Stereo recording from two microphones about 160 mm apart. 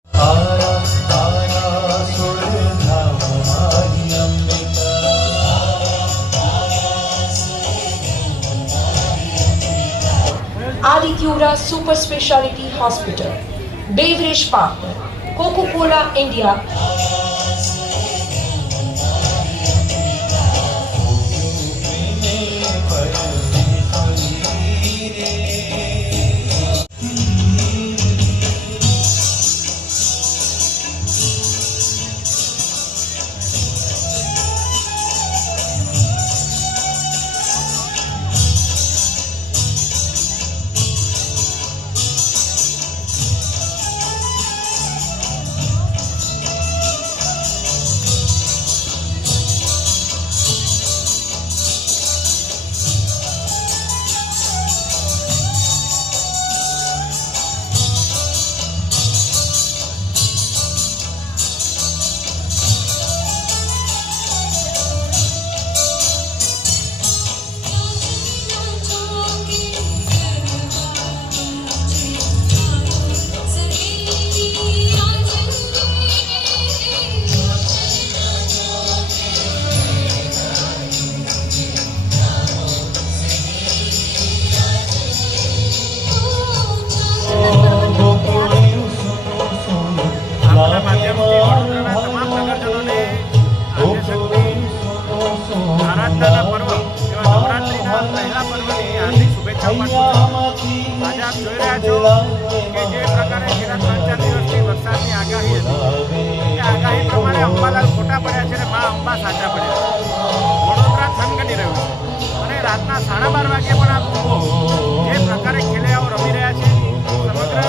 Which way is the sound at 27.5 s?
50° left (ahead or behind).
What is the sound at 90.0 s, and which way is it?
Music, centre (ahead or behind).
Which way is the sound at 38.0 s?
50° left (ahead or behind).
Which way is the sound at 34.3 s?
50° left (ahead or behind).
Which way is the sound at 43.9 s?
50° left (ahead or behind).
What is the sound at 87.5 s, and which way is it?
Music, 20° right (ahead or behind).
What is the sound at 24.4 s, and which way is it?
Music, 45° right (ahead or behind).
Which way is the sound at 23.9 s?
25° right (ahead or behind).